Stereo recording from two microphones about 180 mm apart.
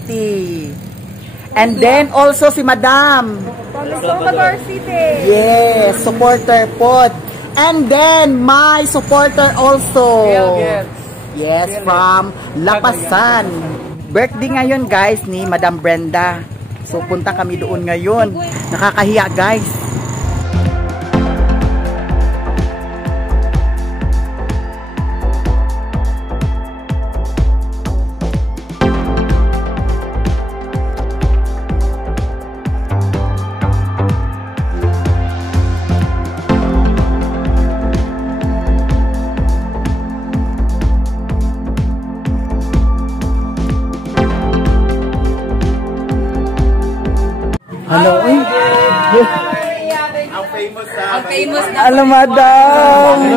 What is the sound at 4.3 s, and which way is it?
A woman's voice, 10° right (ahead or behind).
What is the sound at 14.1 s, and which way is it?
Speech, 5° left (ahead or behind).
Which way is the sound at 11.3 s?
25° left (ahead or behind).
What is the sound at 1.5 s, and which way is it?
Speech, 10° right (ahead or behind).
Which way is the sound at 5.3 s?
20° left (ahead or behind).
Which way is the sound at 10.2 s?
Centre (ahead or behind).